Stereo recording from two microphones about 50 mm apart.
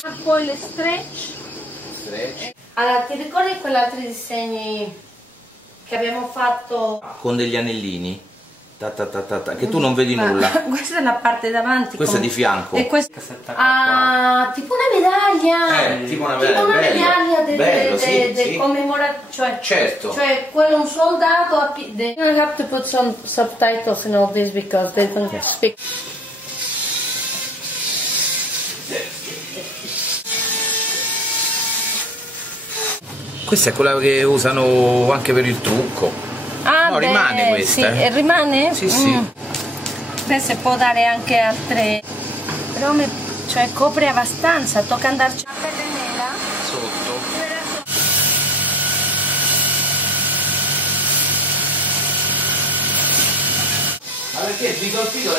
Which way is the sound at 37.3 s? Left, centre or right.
Right.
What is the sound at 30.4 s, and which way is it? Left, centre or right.
Music, left.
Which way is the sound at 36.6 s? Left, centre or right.
Right.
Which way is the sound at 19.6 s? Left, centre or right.
Left.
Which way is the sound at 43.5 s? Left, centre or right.
Centre.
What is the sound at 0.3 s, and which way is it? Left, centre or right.
A woman's voice, left.